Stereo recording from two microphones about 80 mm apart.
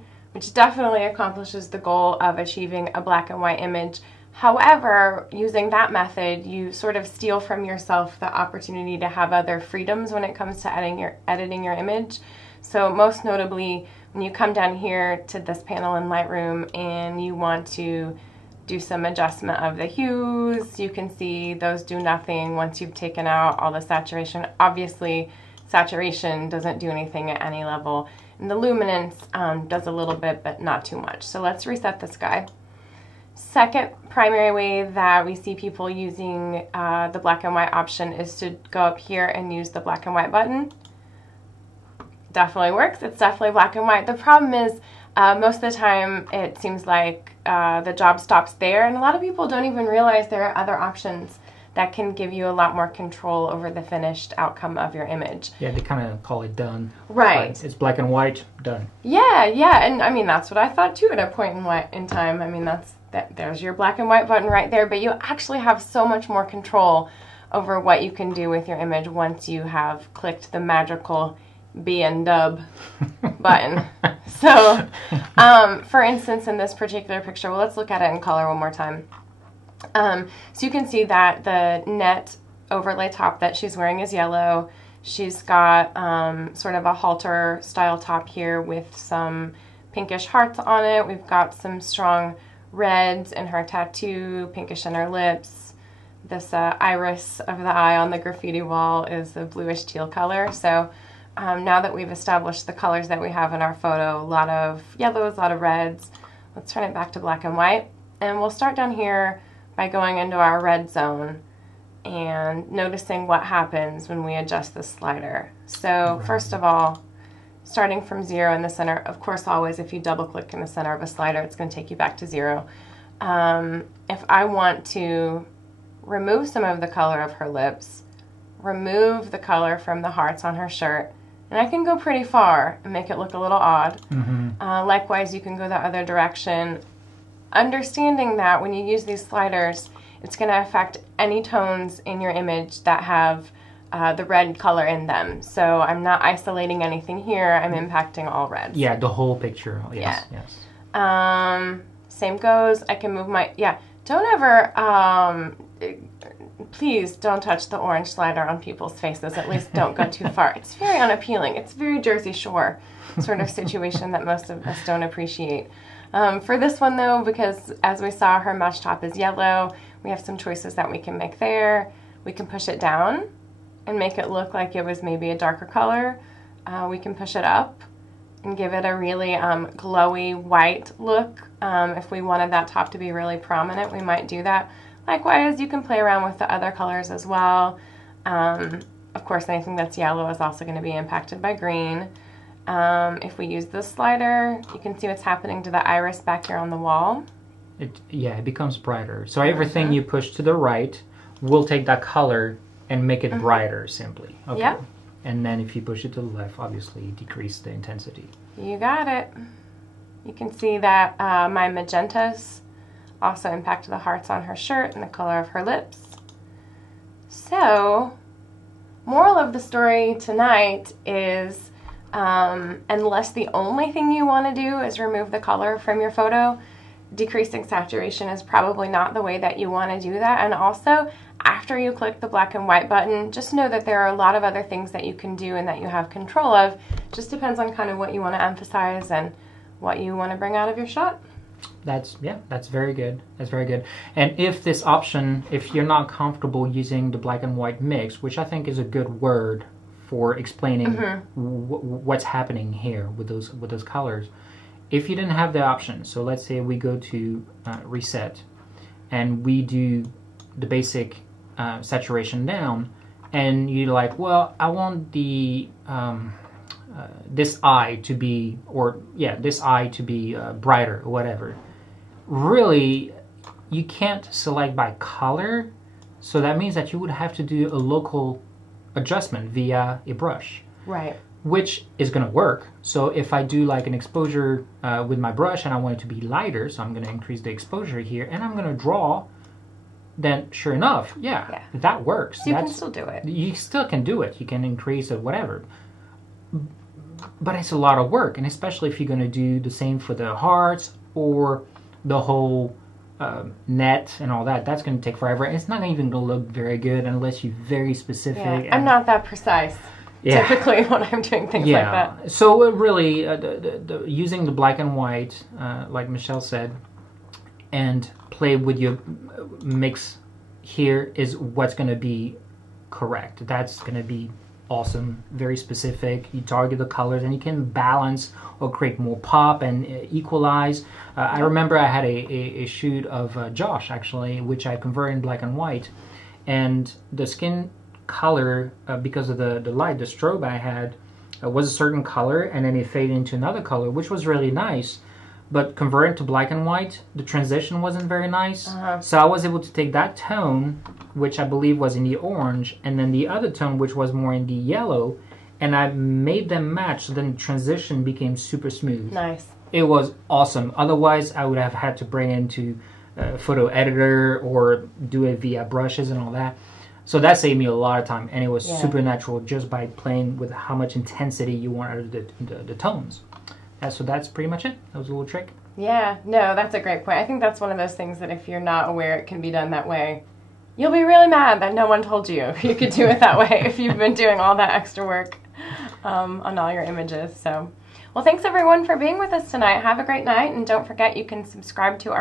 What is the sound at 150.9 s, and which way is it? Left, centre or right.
A woman's voice, centre.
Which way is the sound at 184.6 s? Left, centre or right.
Centre.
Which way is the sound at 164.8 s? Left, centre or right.
Centre.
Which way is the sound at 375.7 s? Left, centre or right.
Centre.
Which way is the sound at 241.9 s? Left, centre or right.
Centre.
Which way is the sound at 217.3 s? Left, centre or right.
Centre.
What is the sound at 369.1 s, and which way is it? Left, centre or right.
Speech, centre.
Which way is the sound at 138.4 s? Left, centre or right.
Centre.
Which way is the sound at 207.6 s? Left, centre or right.
Centre.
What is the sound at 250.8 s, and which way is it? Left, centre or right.
Speech, centre.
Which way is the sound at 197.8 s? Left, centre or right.
Centre.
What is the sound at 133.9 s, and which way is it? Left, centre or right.
Speech, centre.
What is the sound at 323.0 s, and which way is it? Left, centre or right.
Speech, centre.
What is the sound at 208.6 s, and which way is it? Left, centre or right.
A woman's voice, centre.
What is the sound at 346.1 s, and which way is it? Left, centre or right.
Speech, centre.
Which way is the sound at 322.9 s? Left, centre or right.
Centre.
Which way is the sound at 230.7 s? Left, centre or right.
Centre.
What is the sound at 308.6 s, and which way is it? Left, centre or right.
A woman's voice, centre.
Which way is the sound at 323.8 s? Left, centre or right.
Centre.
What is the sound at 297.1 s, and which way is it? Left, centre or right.
Speech, right.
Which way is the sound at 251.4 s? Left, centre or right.
Centre.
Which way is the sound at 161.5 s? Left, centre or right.
Centre.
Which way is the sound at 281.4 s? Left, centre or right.
Centre.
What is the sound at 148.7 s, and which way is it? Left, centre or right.
Speech, centre.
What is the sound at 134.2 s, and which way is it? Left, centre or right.
A woman's voice, centre.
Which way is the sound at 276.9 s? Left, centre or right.
Centre.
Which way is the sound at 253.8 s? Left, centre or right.
Centre.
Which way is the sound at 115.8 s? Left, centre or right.
Centre.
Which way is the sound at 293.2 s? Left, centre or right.
Centre.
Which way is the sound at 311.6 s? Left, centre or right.
Centre.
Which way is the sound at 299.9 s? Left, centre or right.
Centre.